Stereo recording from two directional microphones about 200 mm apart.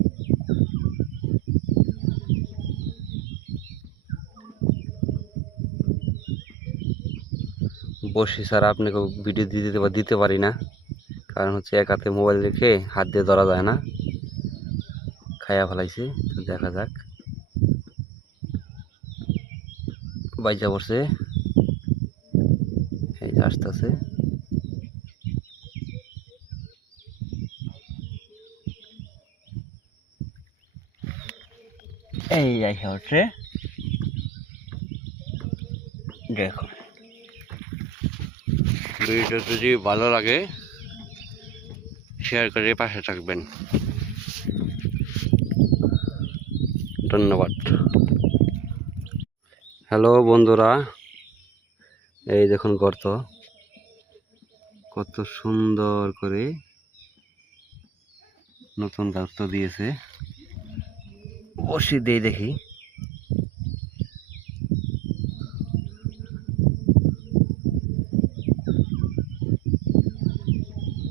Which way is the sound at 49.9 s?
5° left (ahead or behind).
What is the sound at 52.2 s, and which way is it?
Speech, 10° left (ahead or behind).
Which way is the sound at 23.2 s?
20° left (ahead or behind).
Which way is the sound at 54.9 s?
10° left (ahead or behind).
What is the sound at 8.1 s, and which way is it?
Speech, 25° left (ahead or behind).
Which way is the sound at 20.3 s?
20° left (ahead or behind).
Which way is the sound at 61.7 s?
10° left (ahead or behind).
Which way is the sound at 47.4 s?
10° left (ahead or behind).